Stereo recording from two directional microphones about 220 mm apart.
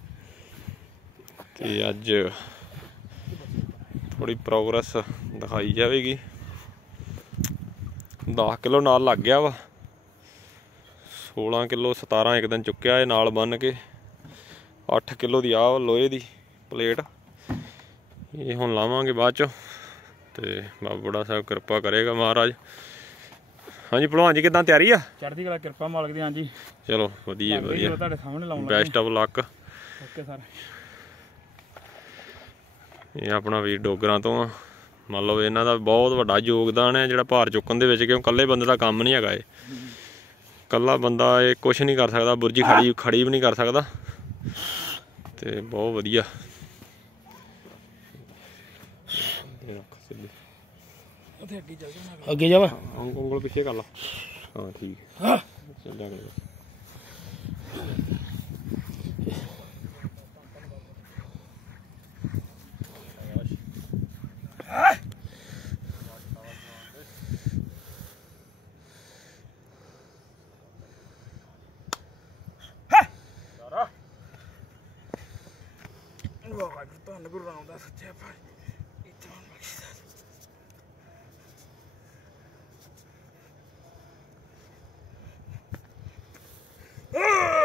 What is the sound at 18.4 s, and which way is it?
Speech, 15° right (ahead or behind).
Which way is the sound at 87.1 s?
Centre (ahead or behind).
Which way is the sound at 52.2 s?
5° left (ahead or behind).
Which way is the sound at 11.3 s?
10° right (ahead or behind).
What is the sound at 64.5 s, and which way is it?
Dog, centre (ahead or behind).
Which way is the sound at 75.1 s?
Centre (ahead or behind).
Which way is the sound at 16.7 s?
Centre (ahead or behind).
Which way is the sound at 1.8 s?
5° right (ahead or behind).